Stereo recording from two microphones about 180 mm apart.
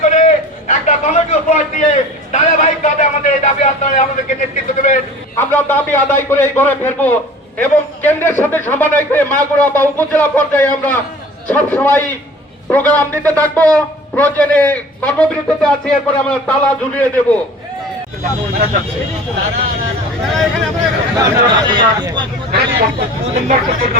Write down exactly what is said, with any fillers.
একটা কমিটি উপহার দিয়ে ধারাবাহিকভাবে আমাদের এই দাবি আদায়ে আমাদেরকে নেতৃত্ব দেবেন। আমরা দাবি আদায় করে এই ঘরে ফিরবো এবং কেন্দ্রের সাথে সমন্বয় করে মাগুরা বা উপজেলা পর্যায়ে আমরা সবসময় প্রোগ্রাম দিতে থাকবো। প্রয়োজনে কর্মবিরতিতে আছি, এরপরে আমরা তালা ঝুলিয়ে দেব। সুন্দর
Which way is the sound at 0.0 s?
45° left (ahead or behind).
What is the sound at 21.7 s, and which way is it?
Speech, 25° right (ahead or behind).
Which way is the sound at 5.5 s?
10° left (ahead or behind).